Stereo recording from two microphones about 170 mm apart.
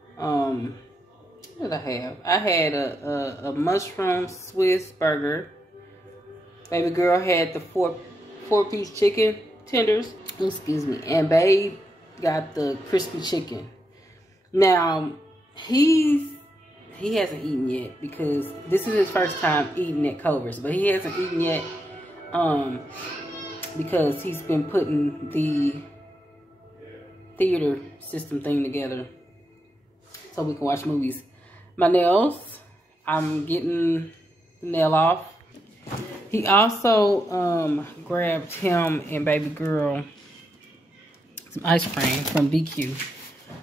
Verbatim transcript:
Um, what did I have? I had a, a, a mushroom Swiss burger. Baby girl had the four, four piece chicken tenders. Excuse me. And babe got the crispy chicken. Now, he's, he hasn't eaten yet because this is his first time eating at Culver's. But he hasn't eaten yet um, because he's been putting the theater system thing together so we can watch movies. My nails, I'm getting the nail off. He also um, grabbed him and baby girl some ice cream from B Q.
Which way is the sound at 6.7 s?
20° left (ahead or behind).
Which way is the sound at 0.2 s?
20° left (ahead or behind).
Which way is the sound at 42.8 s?
10° left (ahead or behind).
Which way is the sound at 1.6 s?
20° left (ahead or behind).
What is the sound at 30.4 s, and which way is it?
Speech, 20° left (ahead or behind).